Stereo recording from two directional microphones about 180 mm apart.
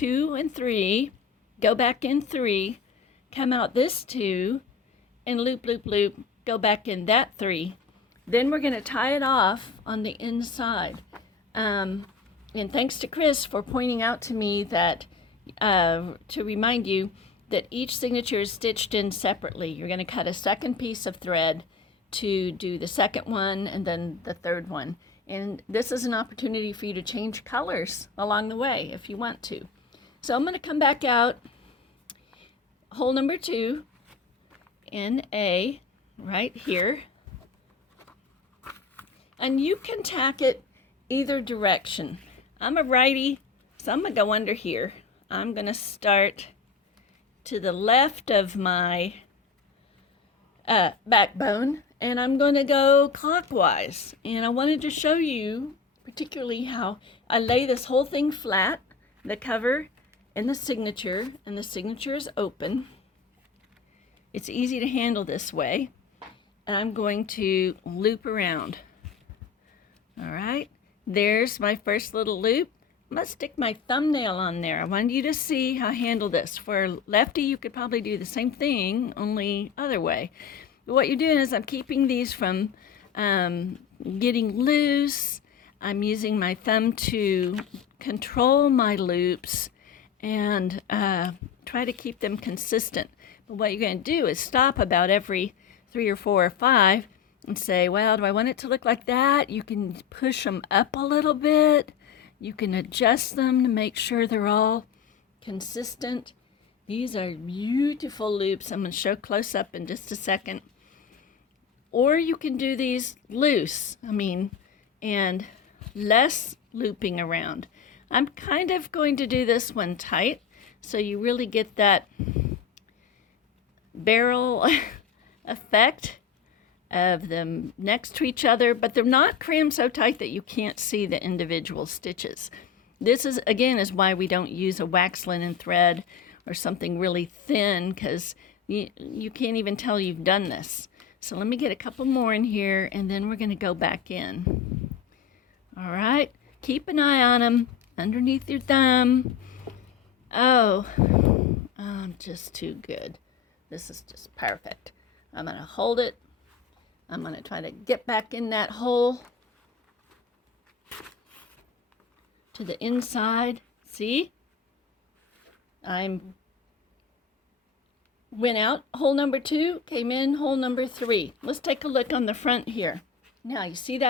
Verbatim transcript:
two and three, go back in three, come out this two, and loop, loop, loop, go back in that three. Then we're going to tie it off on the inside. Um, and thanks to Chris for pointing out to me that, uh, to remind you that each signature is stitched in separately. You're going to cut a second piece of thread to do the second one and then the third one. And this is an opportunity for you to change colors along the way if you want to. So I'm going to come back out hole number two in A right here. And you can tack it either direction. I'm a righty, so I'm going to go under here. I'm going to start to the left of my uh, backbone, and I'm going to go clockwise. And I wanted to show you particularly how I lay this whole thing flat, the cover and the signature, and the signature is open. It's easy to handle this way. And I'm going to loop around. All right, there's my first little loop. I'm going to stick my thumbnail on there. I wanted you to see how I handle this. For a lefty, you could probably do the same thing, only other way. But what you're doing is I'm keeping these from um, getting loose. I'm using my thumb to control my loops and uh, try to keep them consistent. But what you're going to do is stop about every three or four or five and say, well, do I want it to look like that? You can push them up a little bit. You can adjust them to make sure they're all consistent. These are beautiful loops. I'm going to show close up in just a second. Or you can do these loose, I mean, and less looping around. I'm kind of going to do this one tight, so you really get that barrel effect of them next to each other, but they're not crammed so tight that you can't see the individual stitches. This is, again, is why we don't use a wax linen thread or something really thin, because you, you can't even tell you've done this. So let me get a couple more in here, and then we're going to go back in. All right, keep an eye on them underneath your thumb. Oh, I'm just too good. This is just perfect. I'm going to hold it. I'm going to try to get back in that hole to the inside. See? I'm went out hole number two, came in hole number three. Let's take a look on the front here. Now, you see that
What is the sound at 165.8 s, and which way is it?
Speech, 25° left (ahead or behind).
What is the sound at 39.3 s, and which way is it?
A woman's voice, 35° left (ahead or behind).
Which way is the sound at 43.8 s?
40° left (ahead or behind).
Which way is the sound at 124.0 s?
50° left (ahead or behind).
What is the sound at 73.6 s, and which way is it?
A woman's voice, 30° left (ahead or behind).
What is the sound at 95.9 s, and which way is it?
Speech, 60° left (ahead or behind).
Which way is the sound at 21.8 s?
30° left (ahead or behind).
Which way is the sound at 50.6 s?
30° left (ahead or behind).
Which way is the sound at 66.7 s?
25° left (ahead or behind).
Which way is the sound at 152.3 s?
40° left (ahead or behind).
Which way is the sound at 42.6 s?
40° left (ahead or behind).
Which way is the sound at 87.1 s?
55° left (ahead or behind).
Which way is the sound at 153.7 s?
15° left (ahead or behind).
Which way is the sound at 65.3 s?
45° left (ahead or behind).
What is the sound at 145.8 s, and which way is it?
Speech, 50° left (ahead or behind).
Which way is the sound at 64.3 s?
40° left (ahead or behind).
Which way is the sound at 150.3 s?
45° left (ahead or behind).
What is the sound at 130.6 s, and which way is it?
Speech, 45° left (ahead or behind).